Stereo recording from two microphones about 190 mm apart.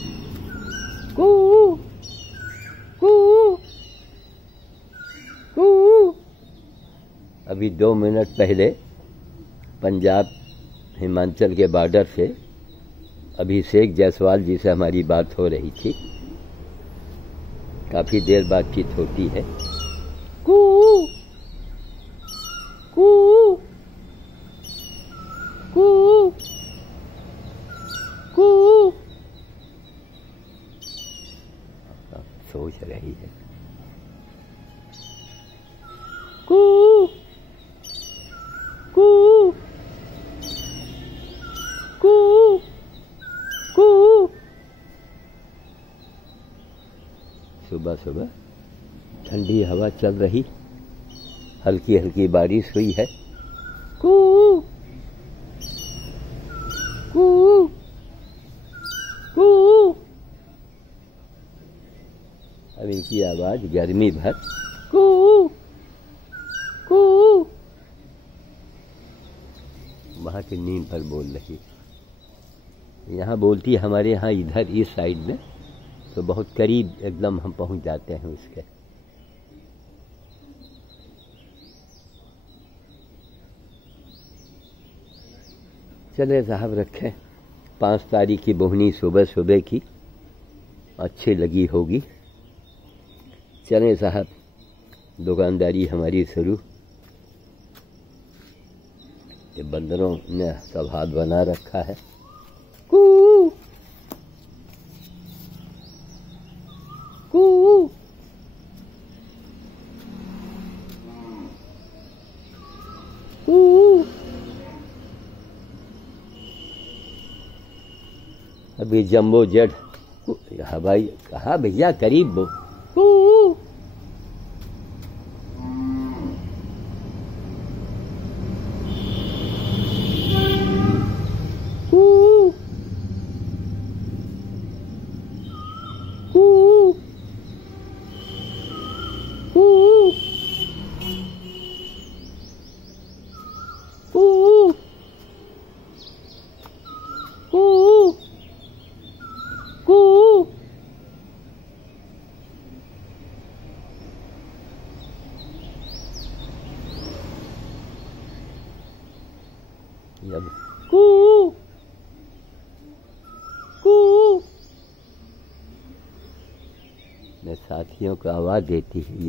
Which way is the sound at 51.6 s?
15° left (ahead or behind).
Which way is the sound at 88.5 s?
15° left (ahead or behind).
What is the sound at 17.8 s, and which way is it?
Speech, 5° left (ahead or behind).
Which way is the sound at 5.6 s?
15° left (ahead or behind).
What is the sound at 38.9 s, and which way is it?
Owl, 25° left (ahead or behind).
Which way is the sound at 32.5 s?
10° left (ahead or behind).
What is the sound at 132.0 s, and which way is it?
Owl, 55° left (ahead or behind).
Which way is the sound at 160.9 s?
30° left (ahead or behind).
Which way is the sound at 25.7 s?
25° left (ahead or behind).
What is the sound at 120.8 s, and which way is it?
Speech, centre (ahead or behind).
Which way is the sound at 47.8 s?
30° left (ahead or behind).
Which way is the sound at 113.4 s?
45° left (ahead or behind).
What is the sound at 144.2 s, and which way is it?
Owl, 35° left (ahead or behind).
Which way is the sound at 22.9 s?
25° left (ahead or behind).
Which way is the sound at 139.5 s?
55° left (ahead or behind).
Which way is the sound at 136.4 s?
55° left (ahead or behind).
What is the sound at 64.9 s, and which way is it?
Owl, 30° left (ahead or behind).